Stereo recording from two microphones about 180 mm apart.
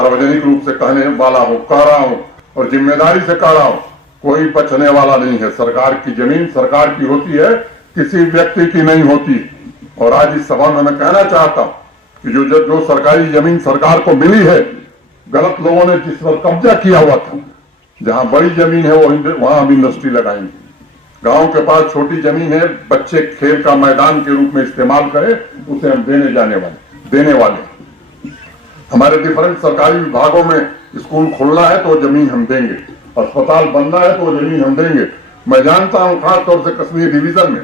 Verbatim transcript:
सार्वजनिक रूप से कहने वाला हूँ, कह रहा हूँ और जिम्मेदारी से कह रहा हूँ, कोई बचने वाला नहीं है। सरकार की जमीन सरकार की होती है, किसी व्यक्ति की नहीं होती। और आज इस सभा में मैं कहना चाहता हूँ कि जो जो सरकारी जमीन सरकार को मिली है, गलत लोगों ने जिस पर कब्जा किया हुआ था, जहाँ बड़ी जमीन है वो वहां हम इंडस्ट्री लगाएंगे। गांव के पास छोटी जमीन है, बच्चे खेल का मैदान के रूप में इस्तेमाल करें, उसे हम देने जाने वाले देने वाले हमारे डिफरेंट सरकारी विभागों में स्कूल खोलना है तो जमीन हम देंगे, अस्पताल बनना है तो जमीन हम देंगे। मैं जानता हूं खासतौर से कश्मीर डिवीजन में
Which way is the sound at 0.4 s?
35° left (ahead or behind).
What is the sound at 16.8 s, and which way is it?
Speech, 35° left (ahead or behind).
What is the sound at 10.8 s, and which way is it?
Speech, 35° left (ahead or behind).